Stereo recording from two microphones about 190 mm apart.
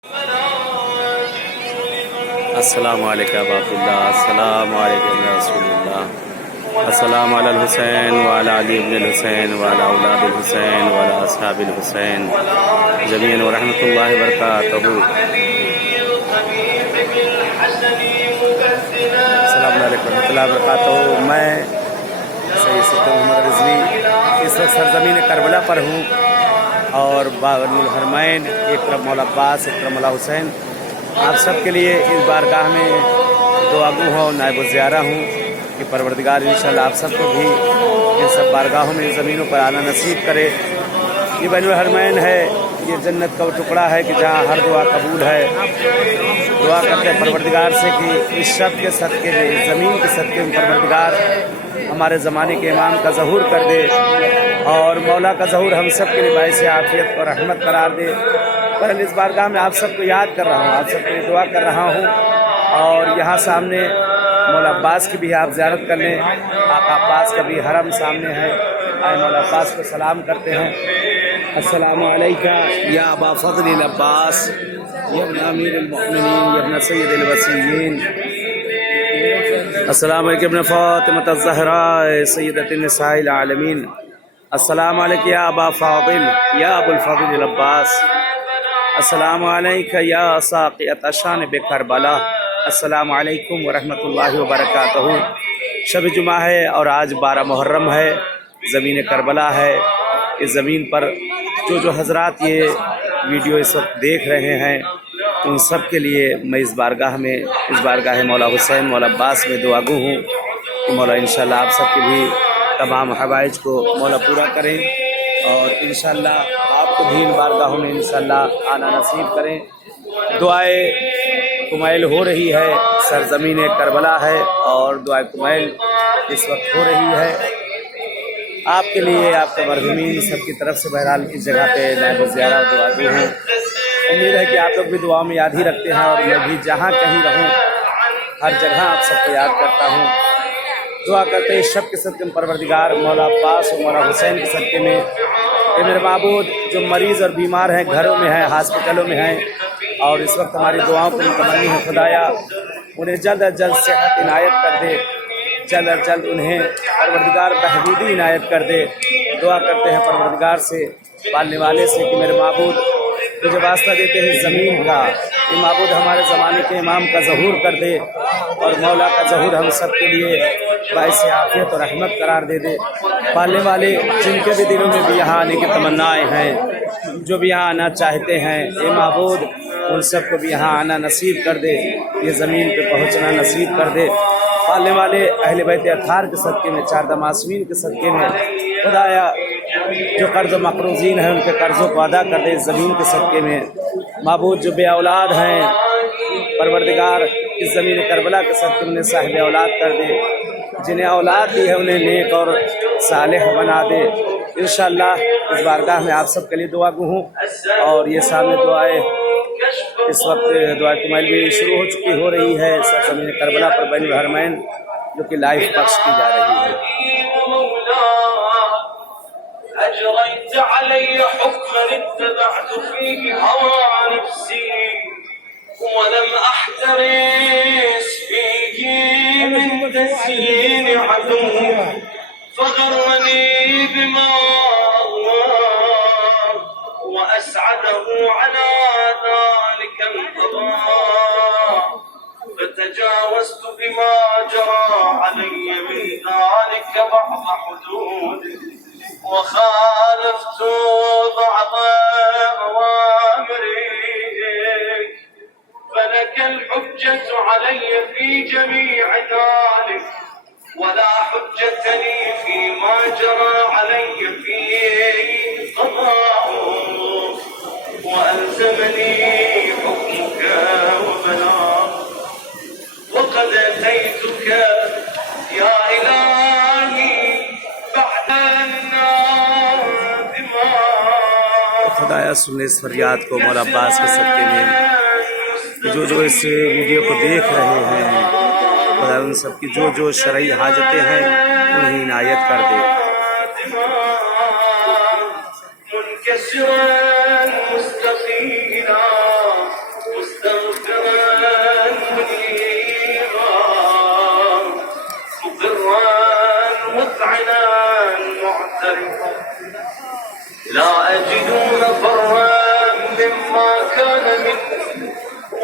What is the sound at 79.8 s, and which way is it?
Speech, 5° left (ahead or behind).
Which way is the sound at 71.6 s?
40° right (ahead or behind).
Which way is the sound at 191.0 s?
Centre (ahead or behind).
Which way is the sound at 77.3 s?
5° right (ahead or behind).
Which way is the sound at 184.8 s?
Centre (ahead or behind).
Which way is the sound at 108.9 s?
5° left (ahead or behind).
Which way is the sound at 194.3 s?
Centre (ahead or behind).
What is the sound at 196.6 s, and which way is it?
A man's voice, 5° right (ahead or behind).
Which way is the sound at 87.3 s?
Centre (ahead or behind).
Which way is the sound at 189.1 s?
Centre (ahead or behind).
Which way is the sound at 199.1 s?
Centre (ahead or behind).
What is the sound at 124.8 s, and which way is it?
A man's voice, 5° left (ahead or behind).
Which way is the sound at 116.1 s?
50° right (ahead or behind).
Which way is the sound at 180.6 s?
5° left (ahead or behind).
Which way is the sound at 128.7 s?
Centre (ahead or behind).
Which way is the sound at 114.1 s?
45° right (ahead or behind).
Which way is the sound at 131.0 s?
Centre (ahead or behind).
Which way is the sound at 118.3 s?
10° right (ahead or behind).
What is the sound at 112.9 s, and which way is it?
Speech, 10° right (ahead or behind).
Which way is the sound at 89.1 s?
15° left (ahead or behind).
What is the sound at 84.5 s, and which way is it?
Speech, 15° left (ahead or behind).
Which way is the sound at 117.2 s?
25° right (ahead or behind).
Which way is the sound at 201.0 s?
Centre (ahead or behind).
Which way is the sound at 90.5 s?
5° left (ahead or behind).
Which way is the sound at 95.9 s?
Centre (ahead or behind).